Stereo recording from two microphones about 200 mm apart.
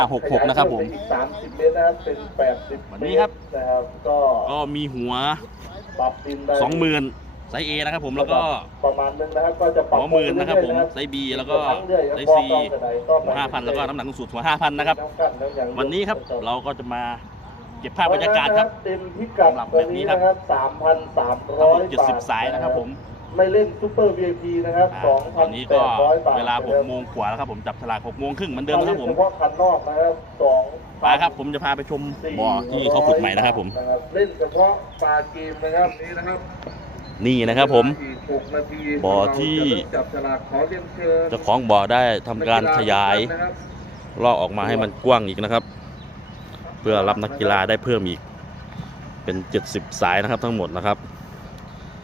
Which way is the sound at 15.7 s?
Centre (ahead or behind).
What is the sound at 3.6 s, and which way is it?
Speech, 40° left (ahead or behind).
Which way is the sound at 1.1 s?
55° left (ahead or behind).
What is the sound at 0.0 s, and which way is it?
Speech, 20° right (ahead or behind).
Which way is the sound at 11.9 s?
40° left (ahead or behind).